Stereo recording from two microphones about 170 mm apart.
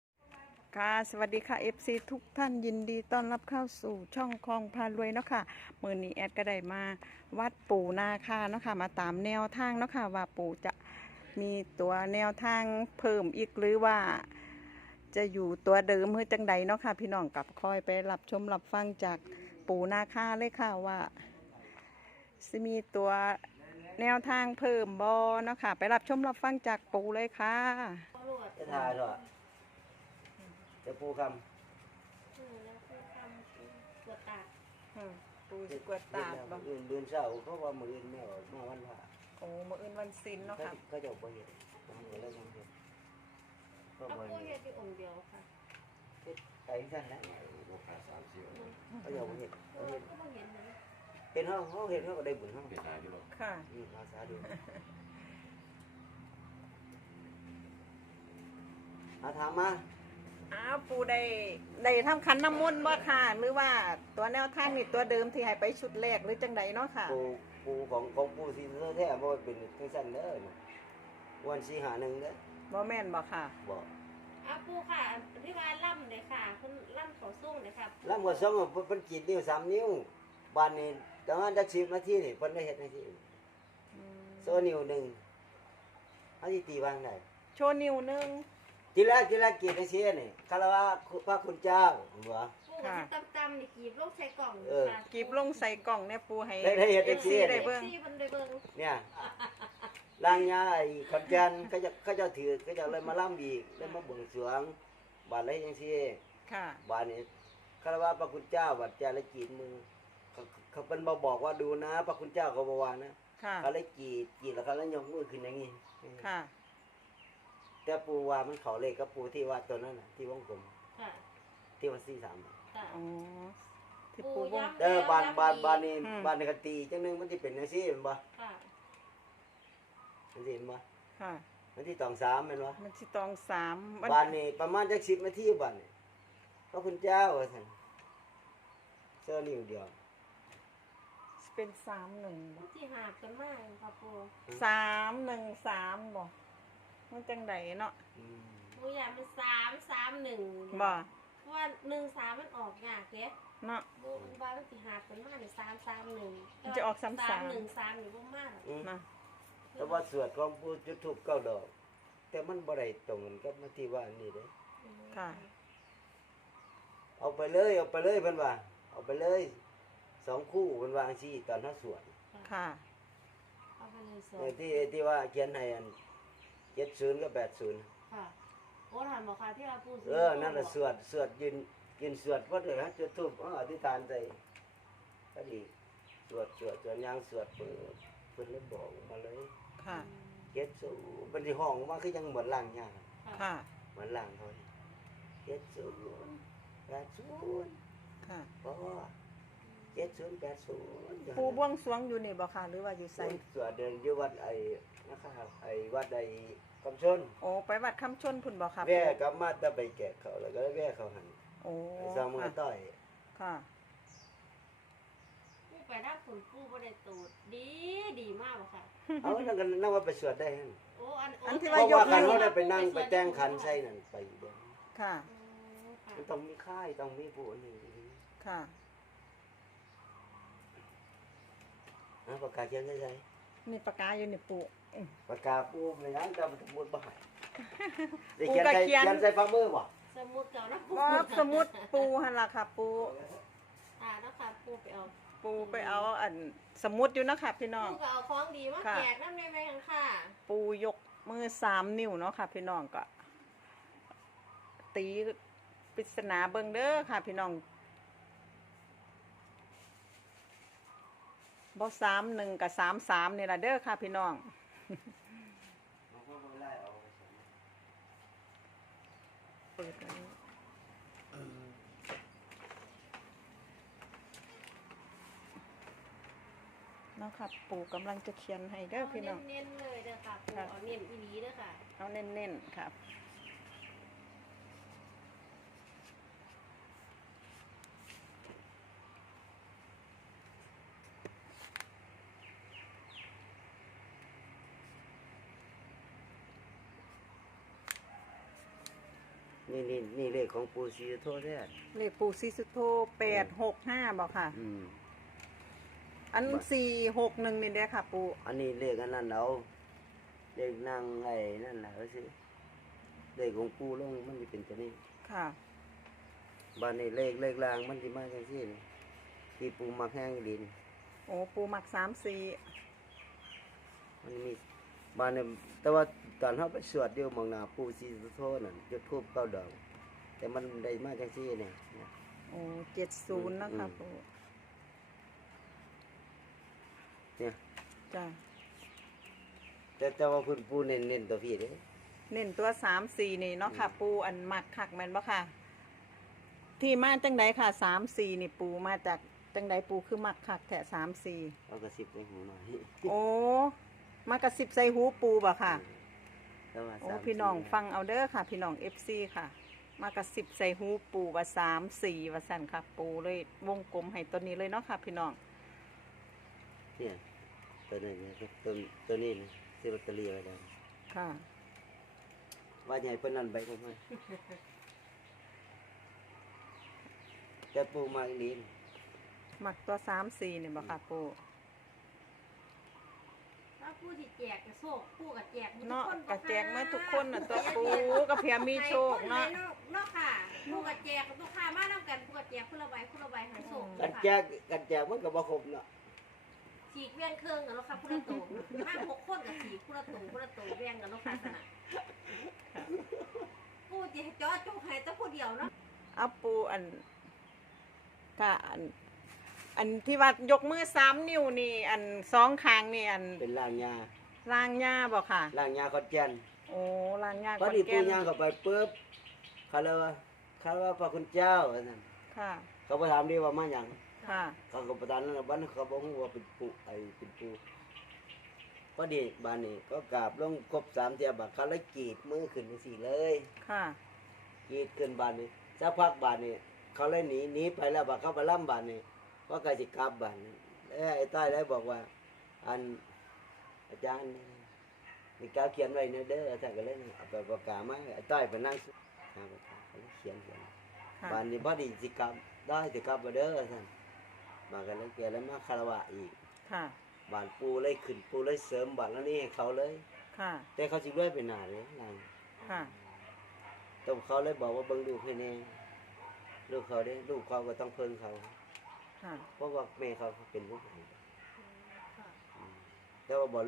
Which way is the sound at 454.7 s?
30° left (ahead or behind).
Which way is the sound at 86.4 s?
20° left (ahead or behind).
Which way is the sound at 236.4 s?
Centre (ahead or behind).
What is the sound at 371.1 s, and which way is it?
Speech, 25° right (ahead or behind).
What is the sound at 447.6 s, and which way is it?
A man's voice, 30° left (ahead or behind).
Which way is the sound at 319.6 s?
10° left (ahead or behind).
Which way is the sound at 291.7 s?
25° right (ahead or behind).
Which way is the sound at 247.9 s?
35° right (ahead or behind).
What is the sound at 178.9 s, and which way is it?
Speech, 40° right (ahead or behind).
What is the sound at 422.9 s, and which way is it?
A man's voice, 30° left (ahead or behind).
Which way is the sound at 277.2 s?
5° left (ahead or behind).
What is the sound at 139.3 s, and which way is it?
Speech, 10° left (ahead or behind).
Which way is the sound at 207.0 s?
15° left (ahead or behind).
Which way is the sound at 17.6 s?
25° left (ahead or behind).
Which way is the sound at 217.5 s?
35° right (ahead or behind).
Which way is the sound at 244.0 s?
35° right (ahead or behind).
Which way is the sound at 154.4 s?
25° right (ahead or behind).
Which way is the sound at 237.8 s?
Centre (ahead or behind).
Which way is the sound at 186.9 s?
10° left (ahead or behind).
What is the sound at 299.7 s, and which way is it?
Speech, 10° left (ahead or behind).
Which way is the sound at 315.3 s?
15° right (ahead or behind).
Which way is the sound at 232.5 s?
15° left (ahead or behind).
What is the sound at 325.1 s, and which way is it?
Speech, 15° left (ahead or behind).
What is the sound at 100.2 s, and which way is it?
Speech, 10° left (ahead or behind).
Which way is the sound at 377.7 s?
30° left (ahead or behind).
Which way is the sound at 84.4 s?
20° left (ahead or behind).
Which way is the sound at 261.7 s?
Centre (ahead or behind).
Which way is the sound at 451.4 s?
30° left (ahead or behind).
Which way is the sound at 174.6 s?
10° left (ahead or behind).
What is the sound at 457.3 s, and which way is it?
Speech, 35° left (ahead or behind).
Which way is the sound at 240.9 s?
15° left (ahead or behind).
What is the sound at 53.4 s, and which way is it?
A woman's voice, 10° right (ahead or behind).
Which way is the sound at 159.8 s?
10° left (ahead or behind).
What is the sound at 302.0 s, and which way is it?
Speech, 25° right (ahead or behind).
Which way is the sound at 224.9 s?
20° left (ahead or behind).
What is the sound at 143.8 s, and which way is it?
A woman's voice, 30° right (ahead or behind).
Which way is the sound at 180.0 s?
10° left (ahead or behind).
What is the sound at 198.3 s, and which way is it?
Speech, 25° left (ahead or behind).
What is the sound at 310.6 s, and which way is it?
Speech, 10° left (ahead or behind).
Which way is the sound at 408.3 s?
30° right (ahead or behind).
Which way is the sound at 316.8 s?
10° left (ahead or behind).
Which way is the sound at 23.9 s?
10° left (ahead or behind).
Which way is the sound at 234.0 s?
55° left (ahead or behind).